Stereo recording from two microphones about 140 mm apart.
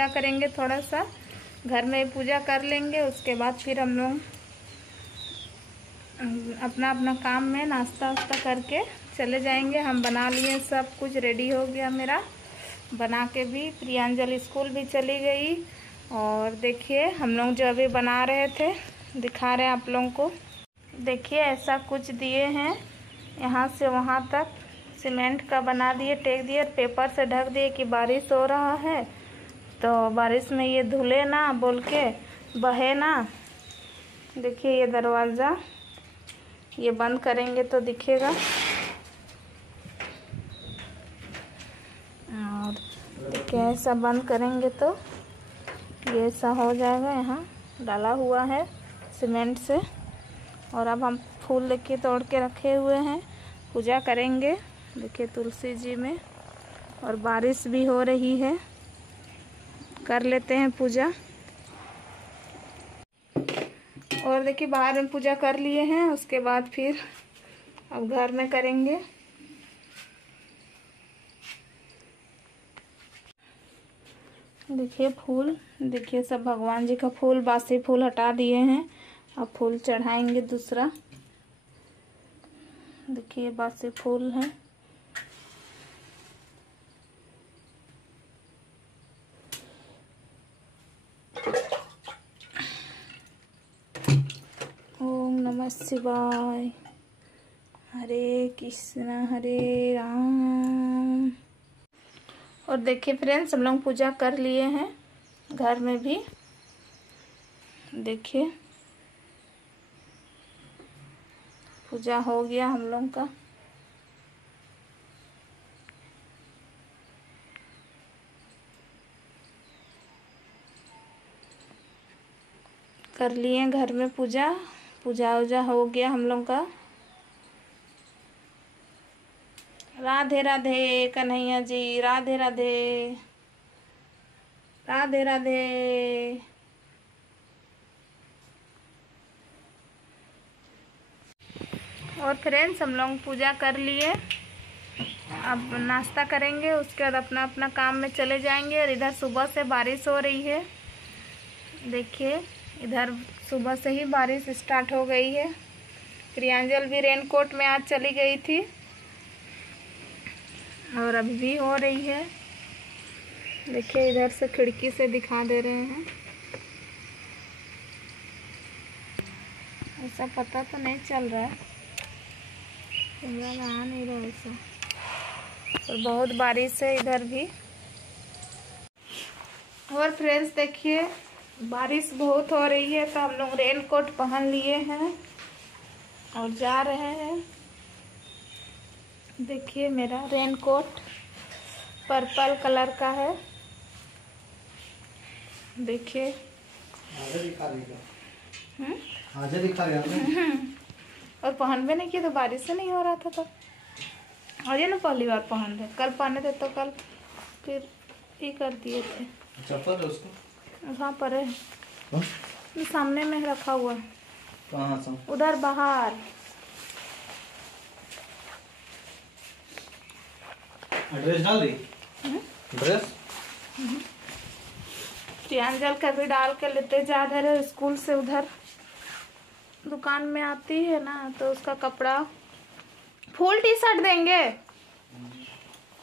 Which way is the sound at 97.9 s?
20° right (ahead or behind).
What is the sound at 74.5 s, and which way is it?
Speech, 10° right (ahead or behind).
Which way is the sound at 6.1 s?
10° left (ahead or behind).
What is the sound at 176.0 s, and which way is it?
A woman's voice, 5° left (ahead or behind).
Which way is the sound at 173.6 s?
50° right (ahead or behind).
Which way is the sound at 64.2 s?
Centre (ahead or behind).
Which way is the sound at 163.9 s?
45° right (ahead or behind).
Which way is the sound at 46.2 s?
10° right (ahead or behind).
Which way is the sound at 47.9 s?
20° right (ahead or behind).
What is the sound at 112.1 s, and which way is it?
Speech, 5° right (ahead or behind).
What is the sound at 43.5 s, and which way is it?
Speech, 10° right (ahead or behind).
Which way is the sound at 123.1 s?
5° left (ahead or behind).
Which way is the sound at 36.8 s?
Centre (ahead or behind).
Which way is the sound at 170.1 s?
50° right (ahead or behind).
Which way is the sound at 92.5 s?
30° right (ahead or behind).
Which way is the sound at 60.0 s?
5° left (ahead or behind).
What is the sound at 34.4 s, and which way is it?
Speech, 10° right (ahead or behind).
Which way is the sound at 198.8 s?
15° left (ahead or behind).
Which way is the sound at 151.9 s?
Centre (ahead or behind).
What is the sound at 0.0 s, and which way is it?
A woman's voice, 5° left (ahead or behind).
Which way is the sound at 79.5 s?
25° right (ahead or behind).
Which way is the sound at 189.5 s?
5° left (ahead or behind).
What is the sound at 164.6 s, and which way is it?
Speech, 30° right (ahead or behind).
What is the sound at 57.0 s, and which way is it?
Speech, 15° right (ahead or behind).